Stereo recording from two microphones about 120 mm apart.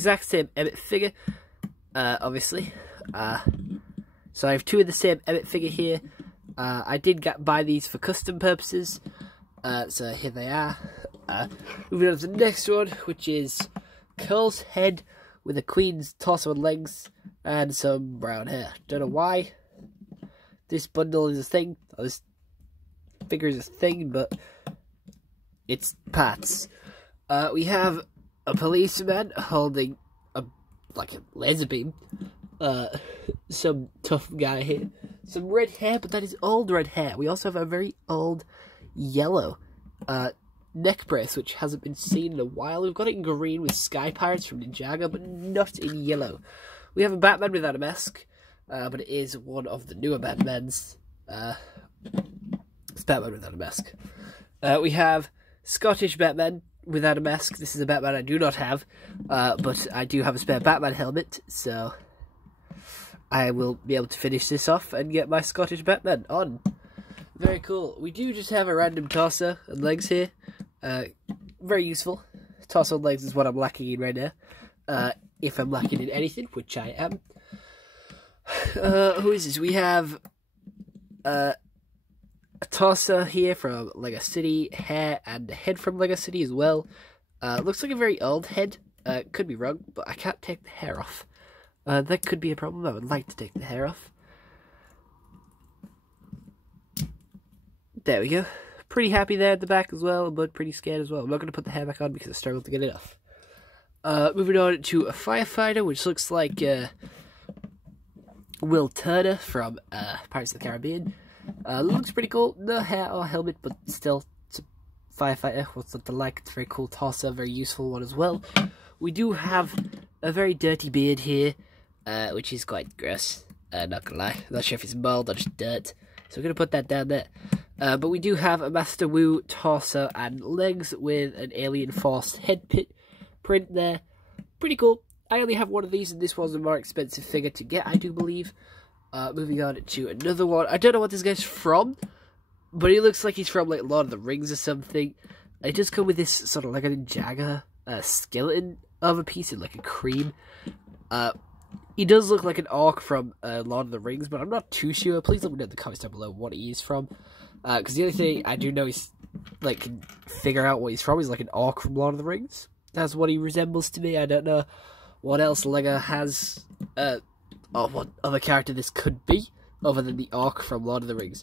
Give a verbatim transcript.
exact same Emmet figure, uh, obviously. Uh, so I have two of the same Emmet figure here. Uh, I did get buy these for custom purposes, uh, so here they are. Uh, moving on to the next one, which is Curl's head with a queen's torso and legs and some brown hair. Don't know why this bundle is a thing, or this figure is a thing, but it's parts. Uh, we have a policeman holding a like a laser beam. Uh, some tough guy here. Some red hair, but that is old red hair. We also have a very old yellow uh, neck brace, which hasn't been seen in a while. We've got it in green with Sky Pirates from Ninjago, but not in yellow. We have a Batman without a mask, uh, but it is one of the newer Batmans. Uh, it's Batman without a mask. Uh, we have Scottish Batman without a mask. This is a Batman I do not have, uh, but I do have a spare Batman helmet, so I will be able to finish this off and get my Scottish Batman on. Very cool. We do just have a random torso and legs here. Uh, very useful. Torso and legs is what I'm lacking in right now. Uh, if I'm lacking in anything, which I am. Uh, who is this? We have uh, a torso here from Lego City, hair and a head from Lego City as well. Uh, looks like a very old head. Uh, could be wrong, but I can't take the hair off. Uh, that could be a problem. I would like to take the hair off. There we go. Pretty happy there at the back as well, but pretty scared as well. I'm not going to put the hair back on because I struggled to get it off. Uh, moving on to a firefighter, which looks like uh, Will Turner from uh, Pirates of the Caribbean. Uh, looks pretty cool. No hair or helmet, but still, it's a firefighter. What's not to like? It's a very cool torso, very useful one as well. We do have a very dirty beard here. Uh, which is quite gross, uh, not gonna lie. I'm not sure if it's mold or just dirt, so we're gonna put that down there. Uh, but we do have a Master Wu torso and legs with an Alien Force head pit print there. Pretty cool. I only have one of these, and this was a more expensive figure to get, I do believe. Uh, moving on to another one. I don't know what this guy's from, but he looks like he's from like Lord of the Rings or something. It does come with this sort of like a Ninjago uh, skeleton of a piece in like a cream. Uh, He does look like an orc from uh, Lord of the Rings, but I'm not too sure. Please let me know in the comments down below what he is from. Because uh, the only thing I do know is, like, can figure out what he's from is like an orc from Lord of the Rings. That's what he resembles to me. I don't know what else Lego has, uh, or what other character this could be, other than the orc from Lord of the Rings.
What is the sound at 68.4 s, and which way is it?
Speech, 35° right (ahead or behind).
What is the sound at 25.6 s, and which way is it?
Speech, 30° right (ahead or behind).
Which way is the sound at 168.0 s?
20° right (ahead or behind).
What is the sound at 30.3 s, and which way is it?
Speech, 35° right (ahead or behind).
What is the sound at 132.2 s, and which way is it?
Speech, 45° right (ahead or behind).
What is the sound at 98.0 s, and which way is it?
Speech, 20° right (ahead or behind).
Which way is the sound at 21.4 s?
30° right (ahead or behind).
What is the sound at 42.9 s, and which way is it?
Speech, 50° right (ahead or behind).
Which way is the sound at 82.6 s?
15° right (ahead or behind).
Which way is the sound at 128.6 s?
10° right (ahead or behind).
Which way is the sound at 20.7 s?
30° right (ahead or behind).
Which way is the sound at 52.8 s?
30° right (ahead or behind).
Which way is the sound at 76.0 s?
50° right (ahead or behind).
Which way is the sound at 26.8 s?
15° right (ahead or behind).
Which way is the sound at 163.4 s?
65° right (ahead or behind).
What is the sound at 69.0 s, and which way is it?
Speech, 15° right (ahead or behind).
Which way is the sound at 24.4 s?
25° right (ahead or behind).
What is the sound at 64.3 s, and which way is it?
Speech, 15° right (ahead or behind).